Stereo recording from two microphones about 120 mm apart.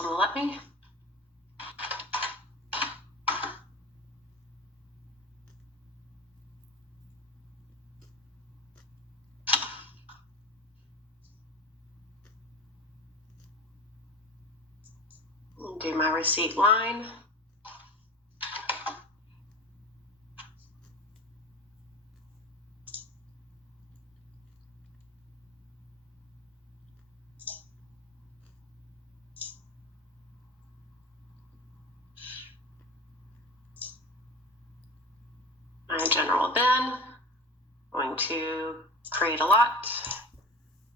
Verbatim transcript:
let me. Do my receipt line. My general bin, going to create a lot.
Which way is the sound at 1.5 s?
15° right (ahead or behind).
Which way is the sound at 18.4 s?
15° right (ahead or behind).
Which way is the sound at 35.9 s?
15° right (ahead or behind).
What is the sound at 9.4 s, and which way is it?
Computer keyboard, 15° right (ahead or behind).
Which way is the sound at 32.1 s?
15° right (ahead or behind).